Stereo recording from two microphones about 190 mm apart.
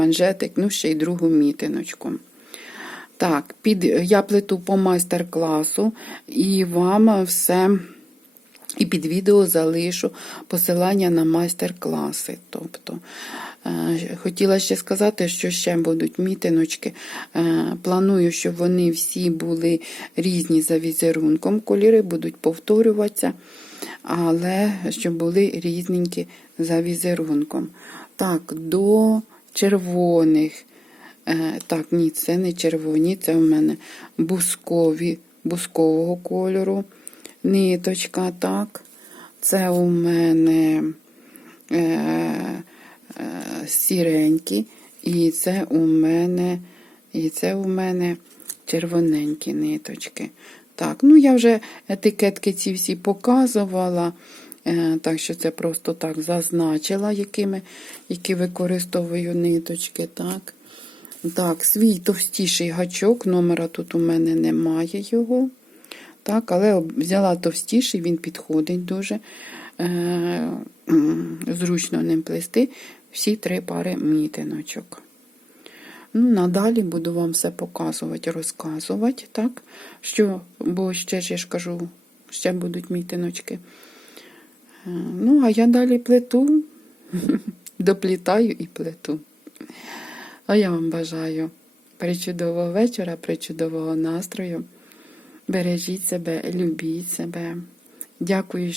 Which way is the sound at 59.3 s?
5° right (ahead or behind).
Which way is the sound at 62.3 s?
Centre (ahead or behind).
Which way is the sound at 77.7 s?
5° right (ahead or behind).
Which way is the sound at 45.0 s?
Centre (ahead or behind).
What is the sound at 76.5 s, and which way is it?
Speech, 20° right (ahead or behind).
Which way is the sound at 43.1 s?
Centre (ahead or behind).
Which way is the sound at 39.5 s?
10° right (ahead or behind).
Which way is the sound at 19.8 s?
Centre (ahead or behind).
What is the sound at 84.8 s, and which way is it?
Speech, centre (ahead or behind).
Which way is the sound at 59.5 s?
25° right (ahead or behind).